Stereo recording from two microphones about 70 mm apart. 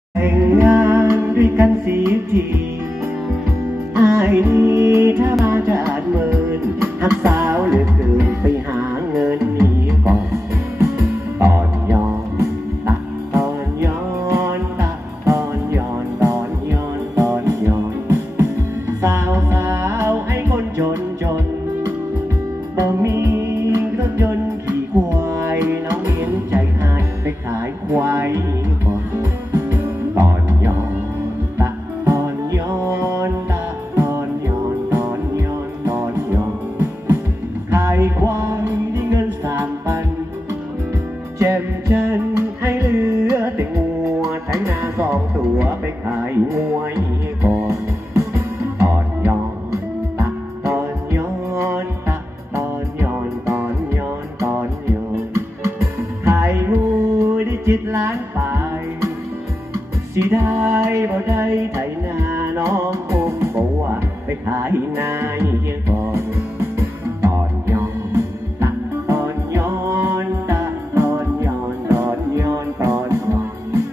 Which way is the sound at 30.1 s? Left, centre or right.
Right.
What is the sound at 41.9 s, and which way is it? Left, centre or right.
Music, right.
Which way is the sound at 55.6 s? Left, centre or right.
Right.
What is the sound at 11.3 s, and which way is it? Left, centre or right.
Music, right.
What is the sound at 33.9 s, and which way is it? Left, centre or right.
Music, right.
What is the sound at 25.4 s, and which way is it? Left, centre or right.
Music, right.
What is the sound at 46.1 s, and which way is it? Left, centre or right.
Music, right.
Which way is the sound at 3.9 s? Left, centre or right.
Right.